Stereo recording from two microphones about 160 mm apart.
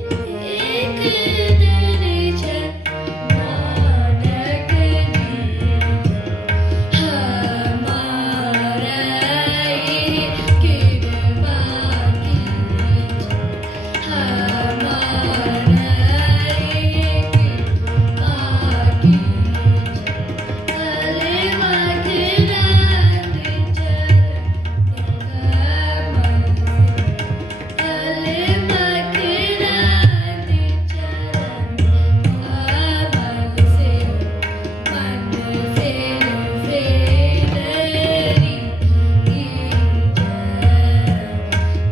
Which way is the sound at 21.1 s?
40° right (ahead or behind).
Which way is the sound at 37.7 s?
40° right (ahead or behind).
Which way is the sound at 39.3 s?
40° right (ahead or behind).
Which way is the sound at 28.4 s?
40° right (ahead or behind).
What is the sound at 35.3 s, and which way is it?
Music, 40° right (ahead or behind).